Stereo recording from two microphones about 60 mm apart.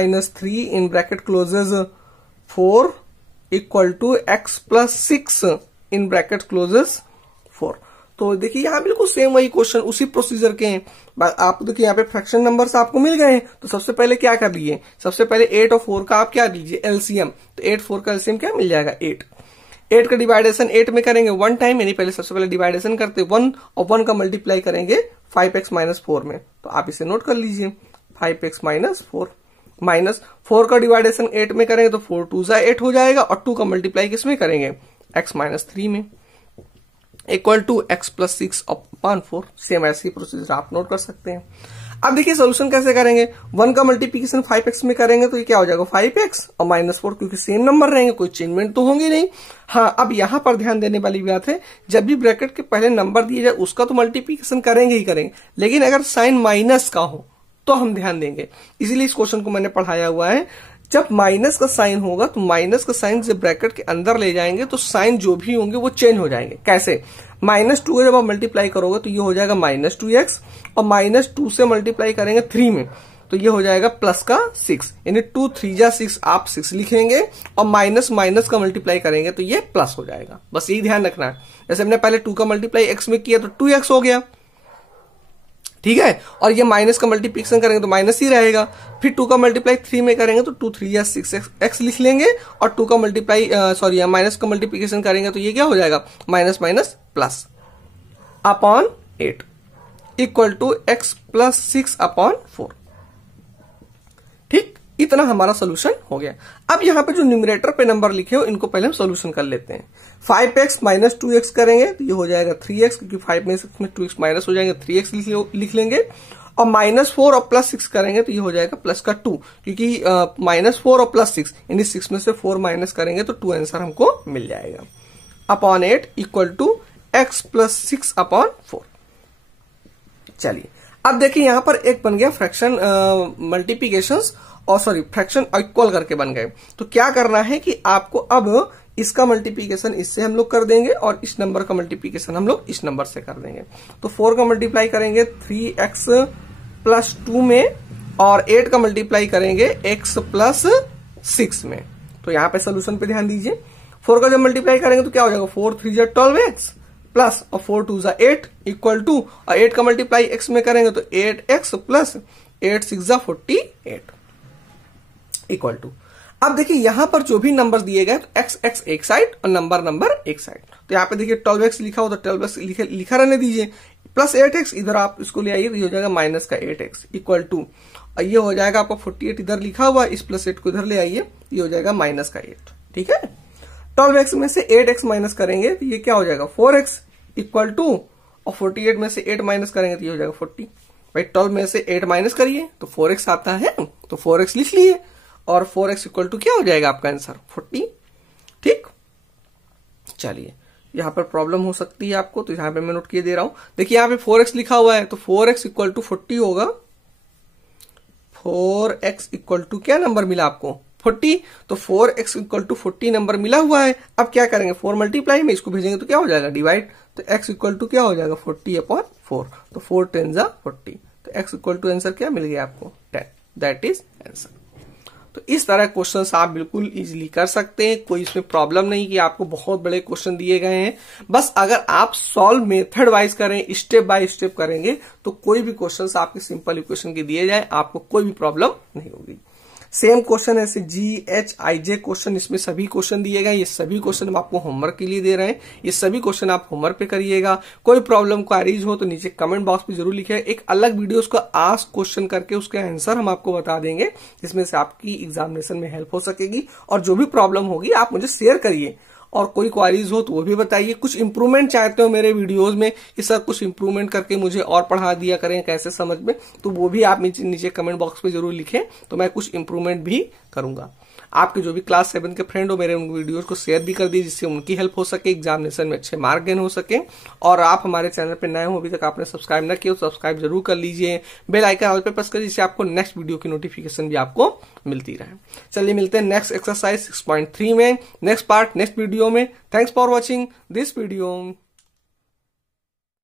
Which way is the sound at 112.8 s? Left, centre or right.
Left.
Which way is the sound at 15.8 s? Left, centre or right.
Left.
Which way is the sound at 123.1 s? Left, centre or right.
Centre.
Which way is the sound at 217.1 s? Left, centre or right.
Right.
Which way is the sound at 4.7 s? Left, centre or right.
Centre.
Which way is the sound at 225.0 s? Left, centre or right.
Left.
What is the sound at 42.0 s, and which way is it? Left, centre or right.
Speech, right.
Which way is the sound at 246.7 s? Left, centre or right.
Right.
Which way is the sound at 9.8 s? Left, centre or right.
Right.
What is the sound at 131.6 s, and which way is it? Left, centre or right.
Speech, right.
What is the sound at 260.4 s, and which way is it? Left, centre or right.
Speech, right.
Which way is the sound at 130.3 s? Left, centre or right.
Left.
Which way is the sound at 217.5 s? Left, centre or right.
Right.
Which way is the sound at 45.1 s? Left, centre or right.
Left.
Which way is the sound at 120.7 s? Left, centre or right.
Left.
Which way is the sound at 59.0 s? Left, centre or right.
Left.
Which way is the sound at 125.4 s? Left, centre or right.
Left.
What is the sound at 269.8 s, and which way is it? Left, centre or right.
Speech, centre.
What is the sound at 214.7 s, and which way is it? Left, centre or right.
Speech, left.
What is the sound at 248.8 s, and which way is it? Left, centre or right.
Speech, left.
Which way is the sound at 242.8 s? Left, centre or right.
Right.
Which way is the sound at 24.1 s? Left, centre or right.
Left.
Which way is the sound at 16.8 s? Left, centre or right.
Right.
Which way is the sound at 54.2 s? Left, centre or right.
Right.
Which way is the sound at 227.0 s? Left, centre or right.
Centre.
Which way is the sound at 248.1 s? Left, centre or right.
Centre.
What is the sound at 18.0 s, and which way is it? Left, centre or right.
Speech, left.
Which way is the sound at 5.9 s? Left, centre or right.
Left.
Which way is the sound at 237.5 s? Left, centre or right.
Left.